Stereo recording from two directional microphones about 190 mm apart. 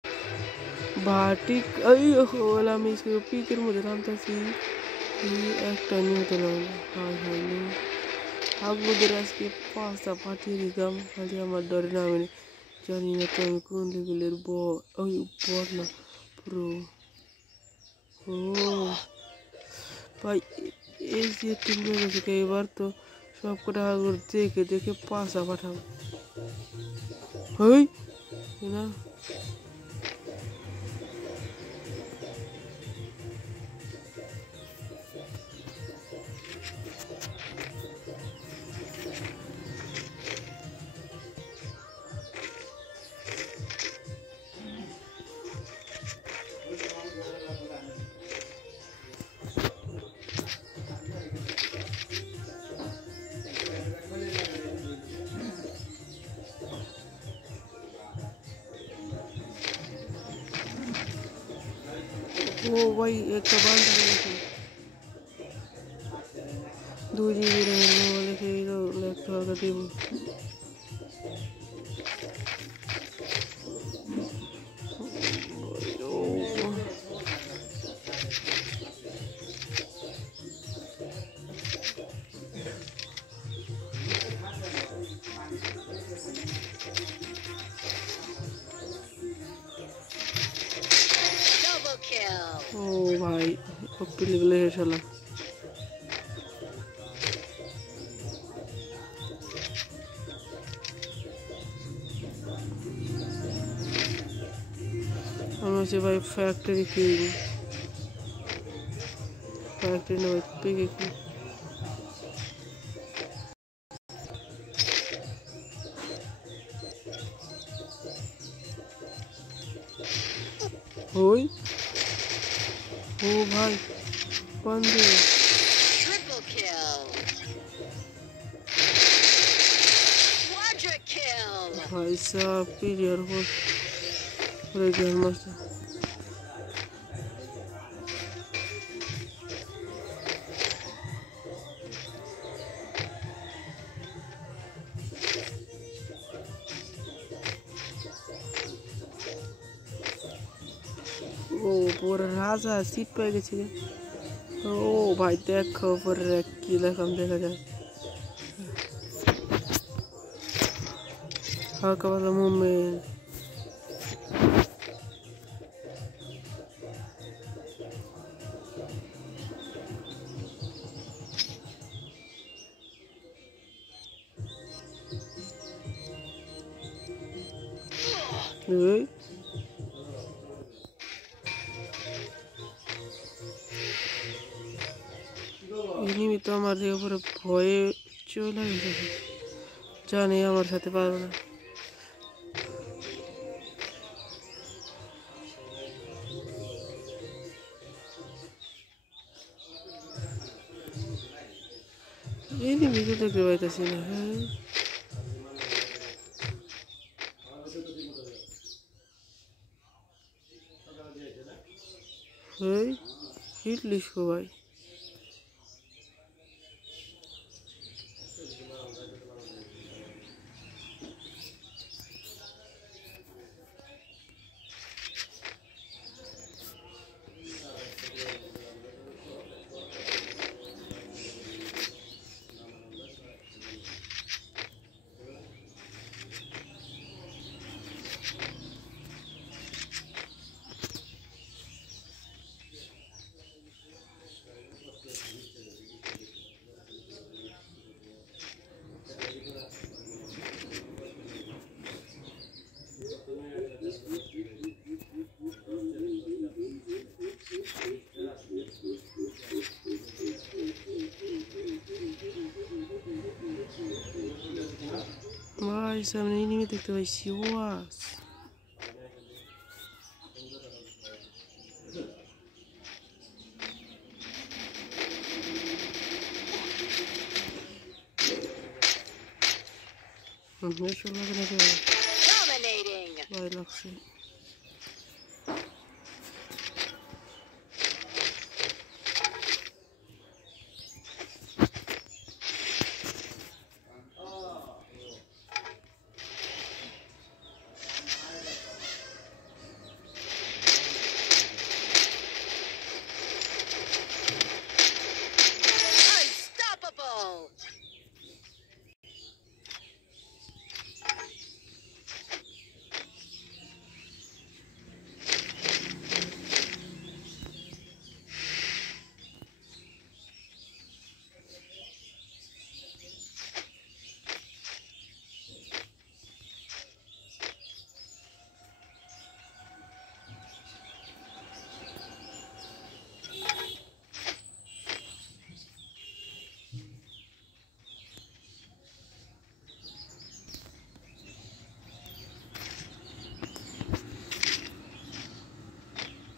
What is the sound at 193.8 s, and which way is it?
Music, 40° left (ahead or behind).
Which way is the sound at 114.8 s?
40° left (ahead or behind).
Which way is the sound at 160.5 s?
40° left (ahead or behind).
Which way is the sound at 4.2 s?
40° left (ahead or behind).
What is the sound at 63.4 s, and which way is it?
Speech, 35° left (ahead or behind).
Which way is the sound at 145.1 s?
40° left (ahead or behind).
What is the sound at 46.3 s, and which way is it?
Music, 40° left (ahead or behind).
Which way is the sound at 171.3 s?
35° left (ahead or behind).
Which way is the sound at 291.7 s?
40° left (ahead or behind).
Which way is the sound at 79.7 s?
40° left (ahead or behind).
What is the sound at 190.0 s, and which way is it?
Speech, centre (ahead or behind).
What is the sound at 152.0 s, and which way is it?
Speech, 15° left (ahead or behind).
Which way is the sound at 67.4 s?
35° left (ahead or behind).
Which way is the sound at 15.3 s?
40° left (ahead or behind).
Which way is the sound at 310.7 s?
35° left (ahead or behind).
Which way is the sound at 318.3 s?
40° left (ahead or behind).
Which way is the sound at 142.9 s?
40° left (ahead or behind).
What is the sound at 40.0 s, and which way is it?
Music, 40° left (ahead or behind).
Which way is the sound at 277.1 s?
35° left (ahead or behind).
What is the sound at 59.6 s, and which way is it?
Music, 40° left (ahead or behind).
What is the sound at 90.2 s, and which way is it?
Coin, 40° left (ahead or behind).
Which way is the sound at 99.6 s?
40° left (ahead or behind).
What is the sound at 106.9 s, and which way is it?
Music, 40° left (ahead or behind).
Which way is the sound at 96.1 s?
40° left (ahead or behind).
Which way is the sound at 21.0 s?
5° right (ahead or behind).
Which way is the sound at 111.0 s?
40° left (ahead or behind).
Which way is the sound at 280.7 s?
35° left (ahead or behind).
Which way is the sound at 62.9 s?
15° left (ahead or behind).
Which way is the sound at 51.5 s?
35° left (ahead or behind).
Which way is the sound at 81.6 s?
35° left (ahead or behind).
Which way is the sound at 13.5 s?
5° right (ahead or behind).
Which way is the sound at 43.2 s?
40° left (ahead or behind).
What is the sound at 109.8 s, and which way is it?
Music, 40° left (ahead or behind).